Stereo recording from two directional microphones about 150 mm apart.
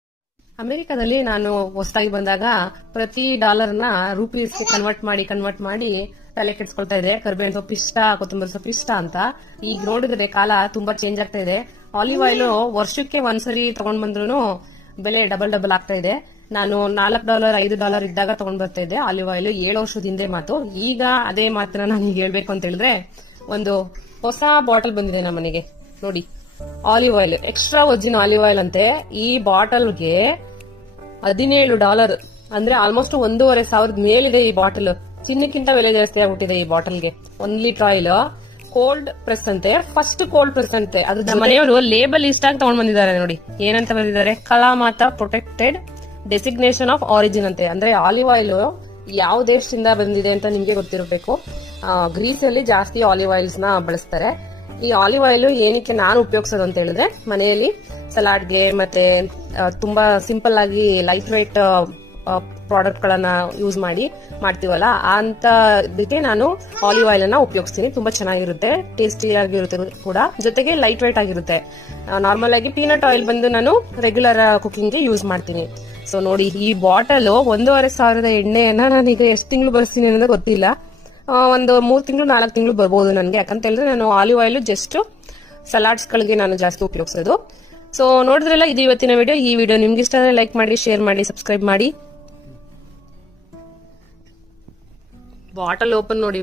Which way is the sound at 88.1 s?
5° left (ahead or behind).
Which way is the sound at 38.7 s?
25° left (ahead or behind).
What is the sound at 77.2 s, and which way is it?
Speech, centre (ahead or behind).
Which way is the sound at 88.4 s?
15° left (ahead or behind).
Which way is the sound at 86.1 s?
20° left (ahead or behind).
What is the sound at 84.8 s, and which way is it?
Music, 20° left (ahead or behind).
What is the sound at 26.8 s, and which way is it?
A woman's voice, 25° left (ahead or behind).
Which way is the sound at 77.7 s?
25° left (ahead or behind).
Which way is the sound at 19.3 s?
20° left (ahead or behind).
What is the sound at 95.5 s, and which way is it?
Speech, centre (ahead or behind).